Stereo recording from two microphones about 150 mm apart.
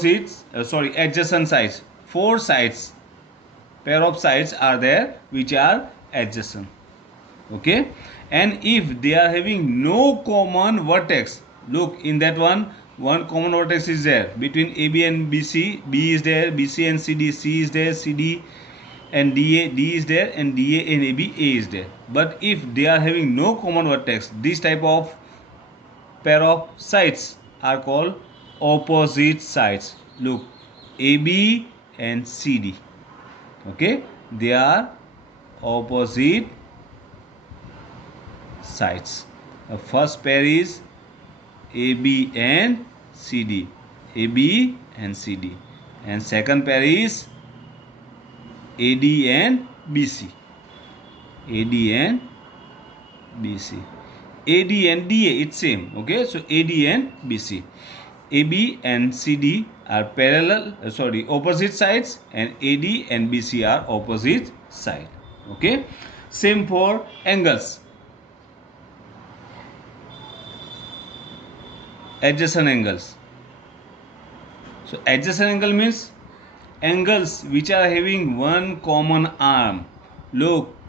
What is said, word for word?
opposites, uh, sorry, adjacent sides. Four sides, pair of sides are there which are adjacent. Okay, and if they are having no common vertex, look in that one, one common vertex is there between A B and B C. B is there, B C and C D, C is there, C D and D A, D is there, and D A and A B, A is there. But if they are having no common vertex, this type of pair of sides are called opposite sides. Look, A B and C D. Okay, they are opposite sides. The first pair is A B and C D. A B and C D. And second pair is A D and B C. A D and B C. A D and D A, it's same. Okay, so A D and B C. A B and C D are parallel, uh, sorry, opposite sides, and A D and B C are opposite side. Okay, same for angles. Adjacent angles. So adjacent angle means angles which are having one common arm. Look,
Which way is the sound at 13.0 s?
90° left.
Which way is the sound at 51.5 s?
90° left.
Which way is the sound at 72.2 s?
90° left.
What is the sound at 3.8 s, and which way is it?
Speech, 90° left.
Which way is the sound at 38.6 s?
90° left.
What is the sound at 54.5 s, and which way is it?
Speech, 90° left.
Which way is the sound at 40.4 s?
90° left.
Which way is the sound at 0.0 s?
90° left.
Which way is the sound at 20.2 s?
90° left.